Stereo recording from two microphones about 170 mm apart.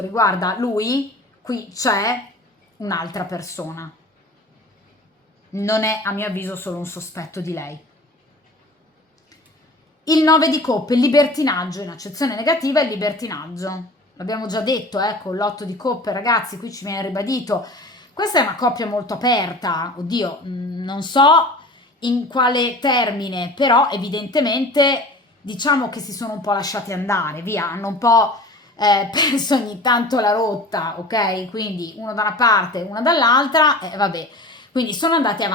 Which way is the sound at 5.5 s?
15° left (ahead or behind).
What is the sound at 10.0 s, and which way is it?
Speech, 20° left (ahead or behind).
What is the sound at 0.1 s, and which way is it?
Speech, 20° left (ahead or behind).